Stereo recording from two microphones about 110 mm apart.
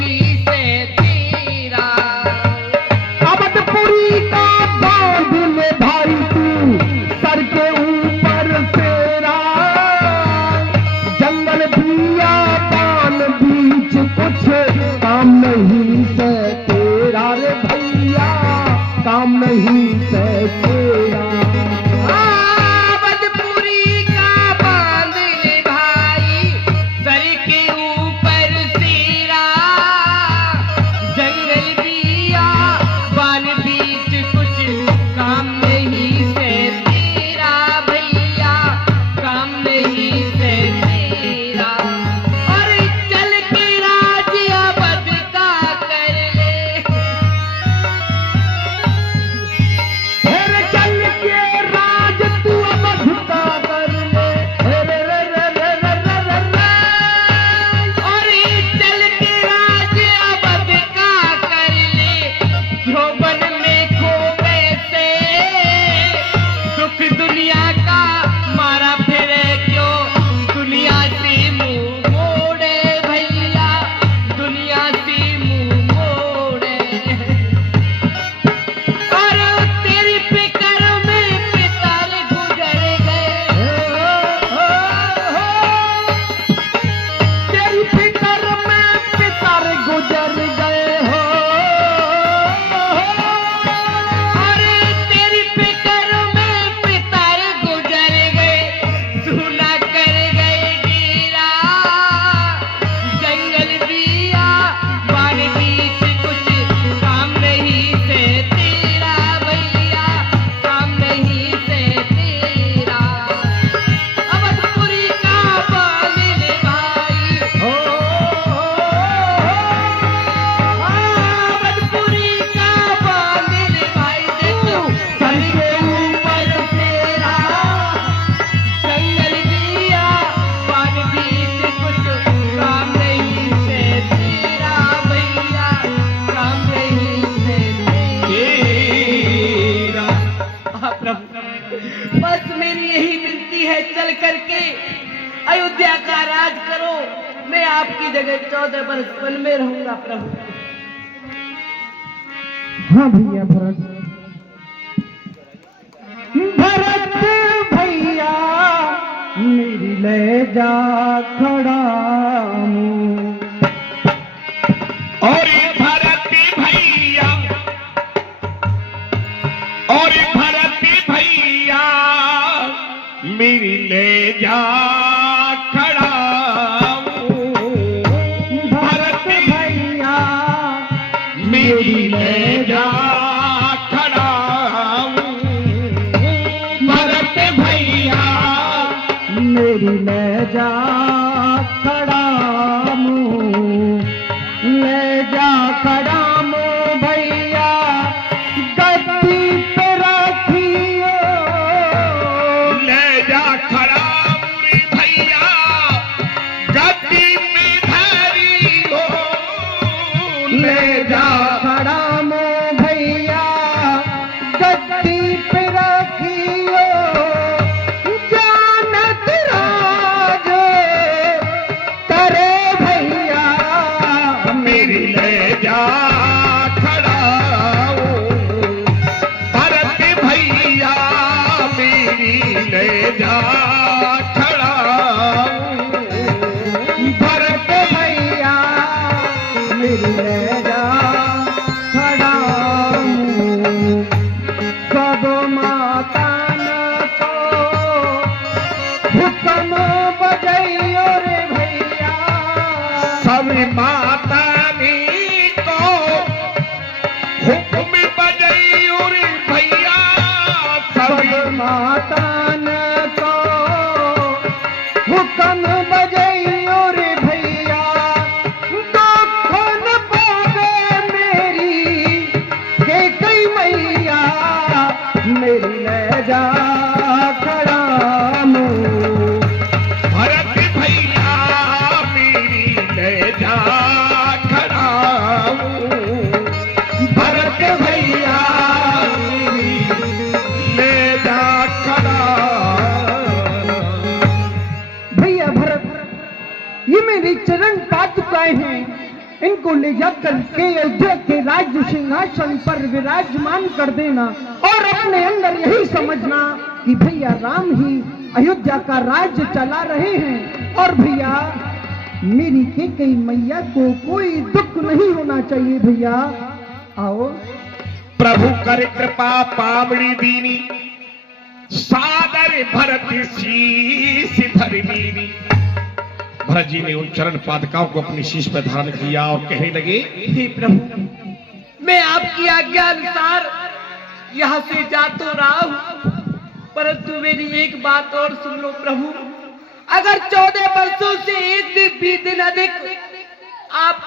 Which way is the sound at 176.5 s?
50° right (ahead or behind).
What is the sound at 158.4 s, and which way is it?
Music, 40° right (ahead or behind).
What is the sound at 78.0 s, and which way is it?
Music, 45° right (ahead or behind).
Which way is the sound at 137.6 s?
40° right (ahead or behind).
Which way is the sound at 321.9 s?
35° right (ahead or behind).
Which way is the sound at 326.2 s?
40° right (ahead or behind).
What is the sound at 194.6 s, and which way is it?
Music, 45° right (ahead or behind).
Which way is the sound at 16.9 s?
35° right (ahead or behind).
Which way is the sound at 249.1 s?
35° right (ahead or behind).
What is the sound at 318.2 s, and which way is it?
A man's voice, 35° right (ahead or behind).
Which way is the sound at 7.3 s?
45° right (ahead or behind).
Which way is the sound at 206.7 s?
40° right (ahead or behind).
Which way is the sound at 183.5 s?
50° right (ahead or behind).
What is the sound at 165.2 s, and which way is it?
Music, 45° right (ahead or behind).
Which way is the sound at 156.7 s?
40° right (ahead or behind).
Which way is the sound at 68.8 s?
50° right (ahead or behind).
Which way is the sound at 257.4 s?
35° right (ahead or behind).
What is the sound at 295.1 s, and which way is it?
Music, 35° right (ahead or behind).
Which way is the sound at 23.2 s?
40° right (ahead or behind).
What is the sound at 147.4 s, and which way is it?
A man's voice, 40° right (ahead or behind).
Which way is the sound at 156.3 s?
40° right (ahead or behind).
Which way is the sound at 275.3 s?
35° right (ahead or behind).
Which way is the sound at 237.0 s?
35° right (ahead or behind).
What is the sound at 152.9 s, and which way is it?
A man's voice, 35° right (ahead or behind).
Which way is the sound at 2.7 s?
40° right (ahead or behind).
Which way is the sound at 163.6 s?
40° right (ahead or behind).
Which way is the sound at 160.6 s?
40° right (ahead or behind).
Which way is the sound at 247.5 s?
35° right (ahead or behind).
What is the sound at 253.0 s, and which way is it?
Music, 35° right (ahead or behind).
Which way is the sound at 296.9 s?
40° right (ahead or behind).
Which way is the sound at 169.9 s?
45° right (ahead or behind).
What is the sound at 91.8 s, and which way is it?
Music, 50° right (ahead or behind).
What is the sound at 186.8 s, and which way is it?
Music, 45° right (ahead or behind).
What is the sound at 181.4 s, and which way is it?
Music, 55° right (ahead or behind).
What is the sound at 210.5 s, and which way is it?
Music, 40° right (ahead or behind).